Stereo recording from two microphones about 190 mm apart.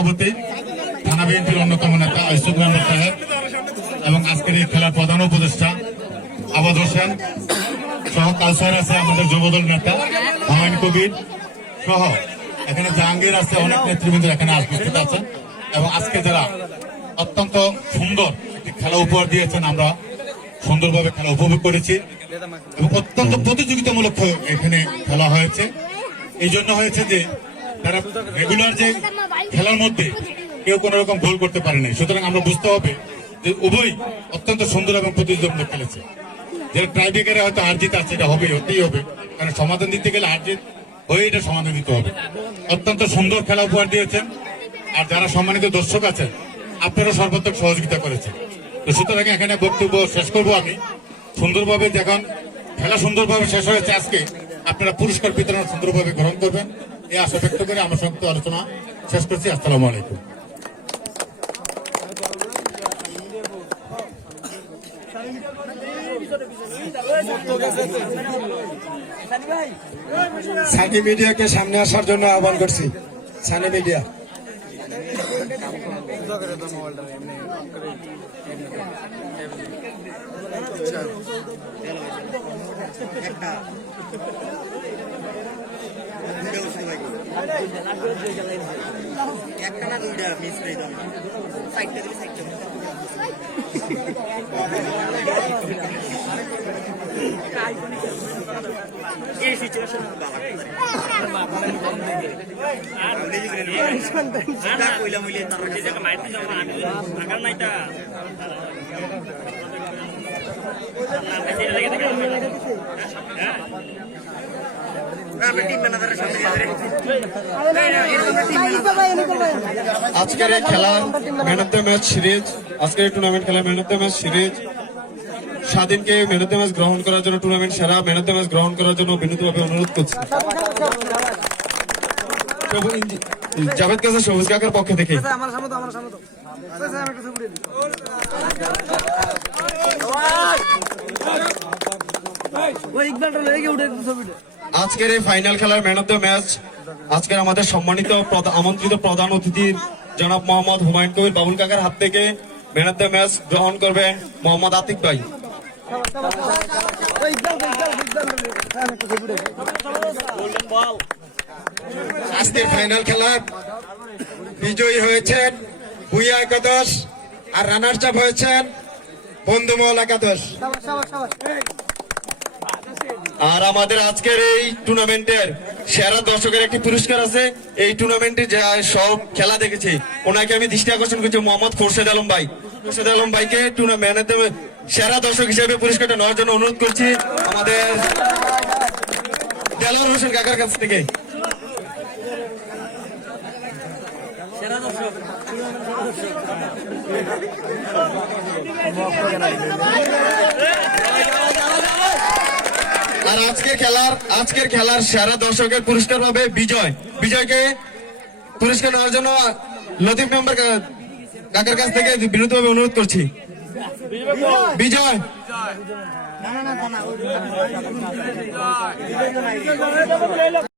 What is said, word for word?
থানা বিএনপির অন্যতম নেতা আইসুফ মোহাম্মদ সাহেব এবং আজকের এই খেলার প্রধান উপদেষ্টা আবাদ হোসেন সহ কালচার আছে আমাদের যুবদল নেতা হুমায়ুন কবির সহ এখানে জাহাঙ্গীর আছে, অনেক নেতৃবৃন্দ এখানে উপস্থিত আছেন এবং আজকে যারা অত্যন্ত সুন্দর একটি খেলা উপহার দিয়েছেন, আমরা সুন্দরভাবে খেলা উপভোগ করেছি এবং অত্যন্ত প্রতিযোগিতামূলক এখানে খেলা হয়েছে। এই জন্য হয়েছে যে তারা রেগুলার যে খেলার মধ্যে কেউ কোন রকম গোল করতে পারেনি, সুতরাং আমরা বুঝতে হবে যে উভয় অত্যন্ত সুন্দর এবং প্রতিযোগিতামূলক খেলেছে। যে ট্রাইব্রেকারে হয়তো হার জিত আছে, এটা হবে, হতেই হবে, কারণ সমাধান দিতে গেলে হার জিত হয়ে এটা সমাধান দিতে হবে। অত্যন্ত সুন্দর খেলা উপহার দিয়েছেন আর যারা সম্মানিত দর্শক আছেন আপনারা সর্বাত্মক সহযোগিতা করেছেন। তো সুতরাং এখানে বক্তব্য শেষ করবো আমি সুন্দরভাবে। যখন খেলা সুন্দরভাবে শেষ হয়েছে আজকে আপনারা পুরস্কার বিতরণ সুন্দরভাবে গ্রহণ করবেন এই আশা ব্যক্ত করে আমার সংক্ষিপ্ত আলোচনা শেষ করছি। আসসালামু আলাইকুম। সানি মিডিয়াকে সামনে আসার জন্য আহ্বান করছি। সানি মিডিয়া আজকের এই খেলা man of the match series আজকের এই টুর্নামেন্ট খেলা man of the match series স্বাধীনকে man of the match গ্রহণ করার জন্য টুর্নামেন্ট সেরা ম্যান অফ দ্য ম্যাচ গ্রহণ করার জন্য বিনীতভাবে অনুরোধ করছি। জাভেদ কাছে সবুজ কাকার পক্ষ থেকে আজকের এই ফাইনাল খেলার ম্যান অফ দ্য ম্যাচ আজকের আমাদের সম্মানিত আমন্ত্রিত প্রধান অতিথি জনাব মোহাম্মদ হুমায়ুন কবির বাবুল কাকার হাত থেকে ম্যান অফ দ্য ম্যাচ গ্রহণ করবেন মোহাম্মদ আতিক ভাই। আজকের ফাইনাল খেলা বিজয়ী হয়েছেন ভুইয়া একাদশ আর রানার্স আপ হয়েছেন বন্ধুমহল একাদশ। আর আমাদের আজকের এই টুর্নামেন্টের সেরা দর্শকের একটি পুরস্কার আছে। এই টুর্নামেন্টে যা সব খেলা দেখেছে ওনাকে আমি দৃষ্টি আকর্ষণ করছি মোহাম্মদ খোরশেদ আলম ভাই। খোরশেদ আলম ভাইকে টুর্নামেন্টে সেরা দর্শক হিসেবে পুরস্কারটা নেওয়ার জন্য অনুরোধ করছি আমাদের দেলোয়ার হোসেন কাকার কাছ থেকে। আর আজকের খেলার আজকের খেলার সেরা দর্শকের পুরস্কার পাবে বিজয়। বিজয়কে পুরস্কার নেওয়ার জন্য লতিফ মেম্বার কাকার কাছ থেকে বিনীতভাবে অনুরোধ করছি। বিজয়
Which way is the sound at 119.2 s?
35° right (ahead or behind).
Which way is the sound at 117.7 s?
50° right (ahead or behind).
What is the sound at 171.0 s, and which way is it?
Speech, 25° right (ahead or behind).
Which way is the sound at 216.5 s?
50° right (ahead or behind).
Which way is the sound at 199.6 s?
20° left (ahead or behind).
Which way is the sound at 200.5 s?
55° left (ahead or behind).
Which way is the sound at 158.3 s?
45° left (ahead or behind).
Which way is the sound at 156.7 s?
50° right (ahead or behind).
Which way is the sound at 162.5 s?
45° left (ahead or behind).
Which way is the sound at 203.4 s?
45° left (ahead or behind).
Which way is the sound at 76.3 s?
15° right (ahead or behind).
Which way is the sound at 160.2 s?
40° left (ahead or behind).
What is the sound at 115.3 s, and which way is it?
A man's voice, 55° right (ahead or behind).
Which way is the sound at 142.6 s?
40° right (ahead or behind).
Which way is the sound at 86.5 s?
60° right (ahead or behind).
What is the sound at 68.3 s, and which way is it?
A man's voice, 45° right (ahead or behind).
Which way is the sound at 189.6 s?
50° left (ahead or behind).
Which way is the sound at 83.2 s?
55° right (ahead or behind).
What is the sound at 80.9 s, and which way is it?
Speech, 25° left (ahead or behind).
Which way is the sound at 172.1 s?
15° right (ahead or behind).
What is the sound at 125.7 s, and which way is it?
Speech, 60° left (ahead or behind).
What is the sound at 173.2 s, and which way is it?
A man's voice, 45° left (ahead or behind).